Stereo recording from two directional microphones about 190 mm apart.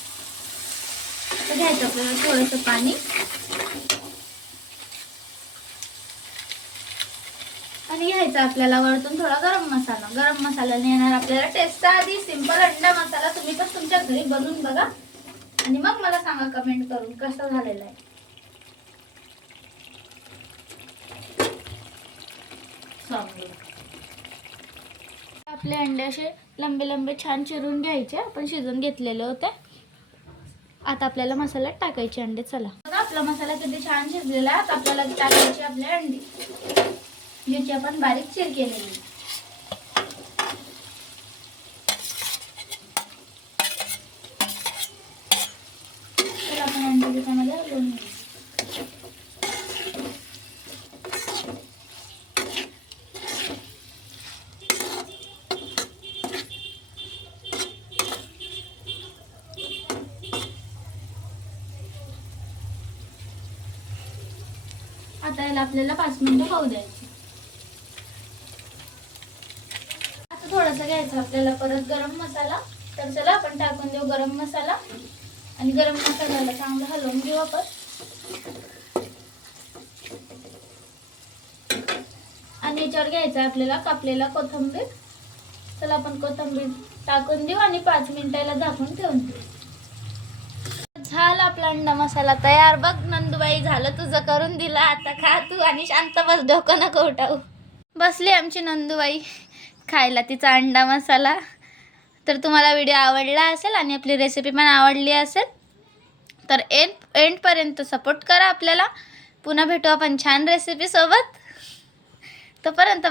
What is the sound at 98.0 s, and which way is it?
A woman's voice, 5° left (ahead or behind).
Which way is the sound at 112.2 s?
Centre (ahead or behind).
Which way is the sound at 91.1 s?
30° right (ahead or behind).